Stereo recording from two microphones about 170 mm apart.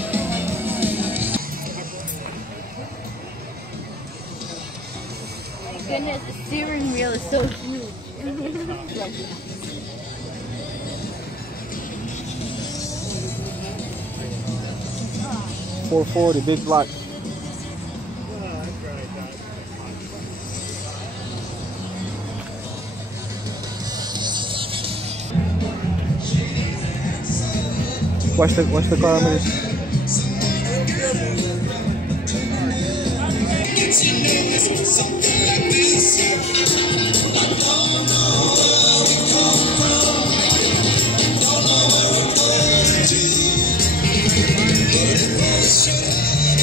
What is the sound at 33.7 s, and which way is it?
Music, 55° left (ahead or behind).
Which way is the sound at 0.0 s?
10° right (ahead or behind).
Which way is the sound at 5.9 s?
45° left (ahead or behind).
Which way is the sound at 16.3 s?
20° right (ahead or behind).